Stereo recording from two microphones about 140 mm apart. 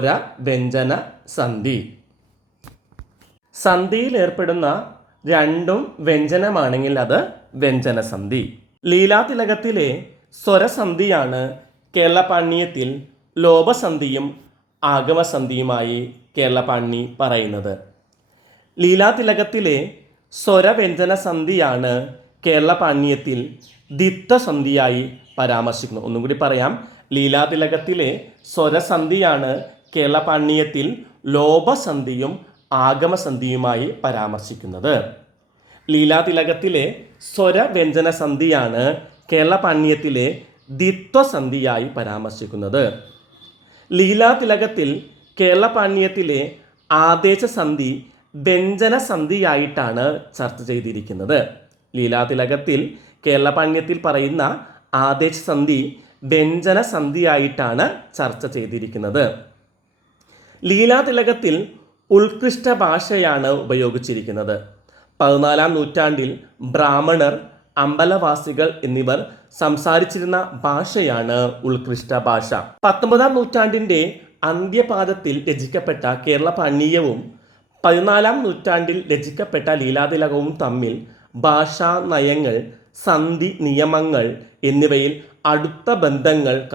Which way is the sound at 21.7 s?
25° right (ahead or behind).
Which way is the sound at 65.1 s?
25° right (ahead or behind).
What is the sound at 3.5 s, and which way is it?
Speech, 20° right (ahead or behind).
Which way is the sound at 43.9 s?
25° right (ahead or behind).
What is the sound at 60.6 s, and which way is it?
Speech, 25° right (ahead or behind).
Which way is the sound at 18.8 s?
25° right (ahead or behind).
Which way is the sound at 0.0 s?
25° right (ahead or behind).